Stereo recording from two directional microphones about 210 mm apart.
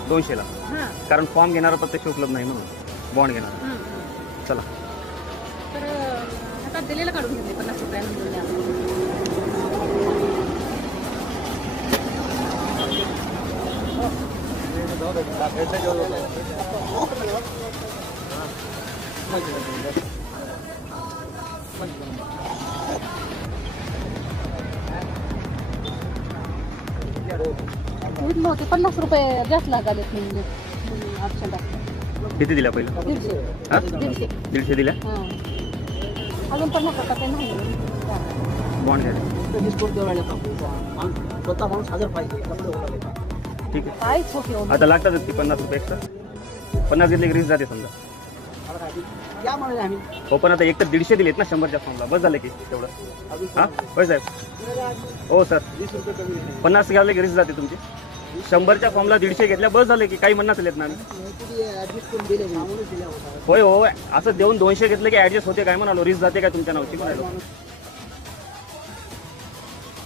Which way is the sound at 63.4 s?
55° left (ahead or behind).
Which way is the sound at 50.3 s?
55° left (ahead or behind).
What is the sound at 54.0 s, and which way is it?
Speech, 60° left (ahead or behind).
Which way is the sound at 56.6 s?
60° left (ahead or behind).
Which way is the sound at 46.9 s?
55° left (ahead or behind).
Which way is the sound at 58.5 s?
55° left (ahead or behind).